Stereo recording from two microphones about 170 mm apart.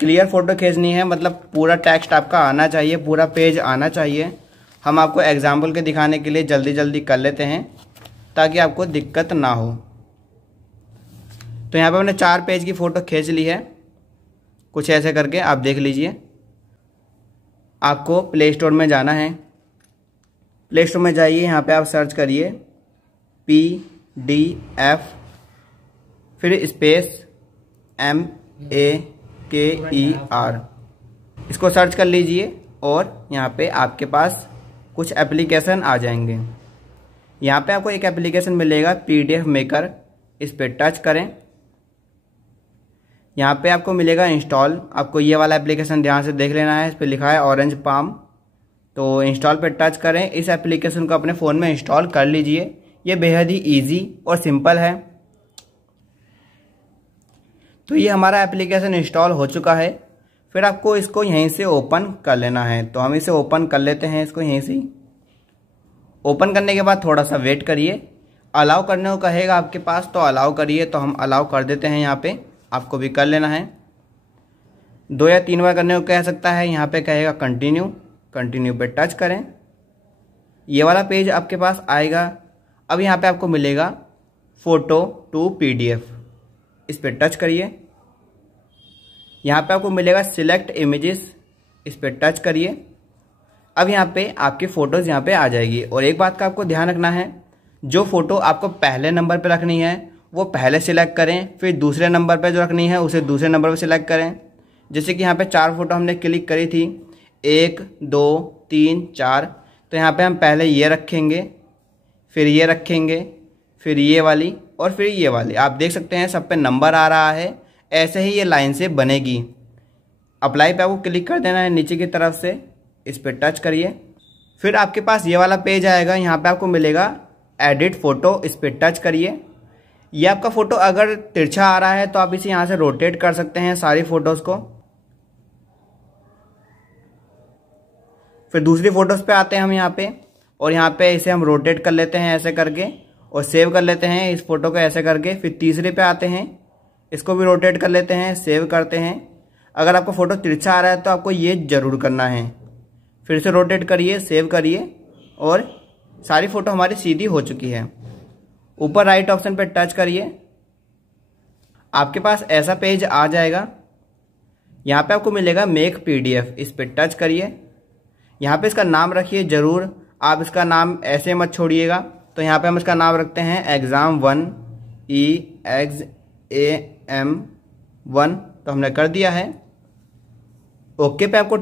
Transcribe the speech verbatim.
Clear photo खींचनी है, मतलब पूरा टेक्स्ट आपका आना चाहिए, पूरा पेज आना चाहिए। हम आपको एग्जाम्पल के दिखाने के लिए जल्दी जल्दी कर लेते हैं ताकि आपको दिक्कत ना हो। तो यहाँ पे हमने चार पेज की फ़ोटो खींच ली है, कुछ ऐसे करके आप देख लीजिए। आपको प्ले स्टोर में जाना है, प्ले स्टोर में जाइए, यहाँ पे आप सर्च करिए पी डी एफ फिर स्पेस एम ए के ई आर, इसको सर्च कर लीजिए और यहाँ पे आपके पास कुछ एप्लीकेशन आ जाएंगे। यहाँ पे आपको एक एप्लीकेशन मिलेगा पीडीएफ मेकर, इस पे टच करें। यहाँ पे आपको मिलेगा इंस्टॉल, आपको ये वाला एप्लीकेशन ध्यान से देख लेना है, इस पे लिखा है ऑरेंज पाम। तो इंस्टॉल पे टच करें, इस एप्लीकेशन को अपने फ़ोन में इंस्टॉल कर लीजिए। ये बेहद ही ईजी और सिंपल है। तो ये हमारा एप्लीकेशन इंस्टॉल हो चुका है। फिर आपको इसको यहीं से ओपन कर लेना है, तो हम इसे ओपन कर लेते हैं। इसको यहीं से ओपन करने के बाद थोड़ा सा वेट करिए, अलाउ करने को कहेगा आपके पास, तो अलाउ करिए। तो हम अलाउ कर देते हैं, यहाँ पे आपको भी कर लेना है। दो या तीन बार करने को कह सकता है, यहाँ पे कहेगा कंटिन्यू, कंटिन्यू पे टच करें। ये वाला पेज आपके पास आएगा। अब यहाँ पे आपको मिलेगा फ़ोटो टू पीडीएफ, इस पे टच करिए। यहाँ पे आपको मिलेगा सिलेक्ट इमेजेस, इस पे टच करिए। अब यहाँ पे आपकी फ़ोटोज़ यहाँ पे आ जाएगी। और एक बात का आपको ध्यान रखना है, जो फ़ोटो आपको पहले नंबर पे रखनी है वो पहले सिलेक्ट करें, फिर दूसरे नंबर पे जो रखनी है उसे दूसरे नंबर पे सिलेक्ट करें। जैसे कि यहाँ पे चार फ़ोटो हमने क्लिक करी थी, एक दो तीन चार, तो यहाँ पे हम पहले ये रखेंगे, फिर ये रखेंगे, फिर ये वाली और फिर ये वाली। आप देख सकते हैं सब पे नंबर आ रहा है, ऐसे ही ये लाइन से बनेगी। अप्लाई पे आपको क्लिक कर देना है नीचे की तरफ से, इस पे टच करिए। फिर आपके पास ये वाला पेज आएगा, यहाँ पे आपको मिलेगा एडिट फ़ोटो, इस पे टच करिए। ये आपका फ़ोटो अगर तिरछा आ रहा है तो आप इसे यहाँ से रोटेट कर सकते हैं सारी फ़ोटोज़ को। फिर दूसरी फ़ोटोज़ पे आते हैं हम यहाँ पे, और यहाँ पे इसे हम रोटेट कर लेते हैं ऐसे करके और सेव कर लेते हैं इस फ़ोटो को ऐसे करके। फिर तीसरे पे आते हैं, इसको भी रोटेट कर लेते हैं, सेव करते हैं। अगर आपको फ़ोटो तिरछा आ रहा है तो आपको ये ज़रूर करना है। फिर से रोटेट करिए, सेव करिए और सारी फ़ोटो हमारी सीधी हो चुकी है। ऊपर राइट ऑप्शन पे टच करिए, आपके पास ऐसा पेज आ जाएगा। यहाँ पे आपको मिलेगा मेक पीडीएफ, इस पे टच करिए। यहाँ पे इसका नाम रखिए ज़रूर, आप इसका नाम ऐसे मत छोड़िएगा। तो यहाँ पे हम इसका नाम रखते हैं exam one, E x A M one, तो हमने कर दिया है। ओके पे आपको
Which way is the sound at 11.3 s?
5° left (ahead or behind).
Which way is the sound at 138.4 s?
15° left (ahead or behind).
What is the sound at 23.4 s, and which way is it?
Speech, 10° left (ahead or behind).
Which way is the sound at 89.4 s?
10° left (ahead or behind).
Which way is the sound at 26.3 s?
10° left (ahead or behind).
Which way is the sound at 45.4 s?
5° left (ahead or behind).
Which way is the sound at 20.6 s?
10° left (ahead or behind).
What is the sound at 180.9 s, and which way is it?
Speech, 10° left (ahead or behind).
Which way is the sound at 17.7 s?
5° left (ahead or behind).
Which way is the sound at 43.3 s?
10° left (ahead or behind).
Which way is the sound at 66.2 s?
10° left (ahead or behind).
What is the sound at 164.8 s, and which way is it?
Speech, 10° left (ahead or behind).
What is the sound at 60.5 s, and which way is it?
Speech, 10° left (ahead or behind).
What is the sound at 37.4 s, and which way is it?
Speech, 10° left (ahead or behind).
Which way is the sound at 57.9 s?
10° right (ahead or behind).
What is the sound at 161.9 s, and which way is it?
Speech, 10° left (ahead or behind).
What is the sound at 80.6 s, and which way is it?
Speech, 10° left (ahead or behind).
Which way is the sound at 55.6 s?
25° right (ahead or behind).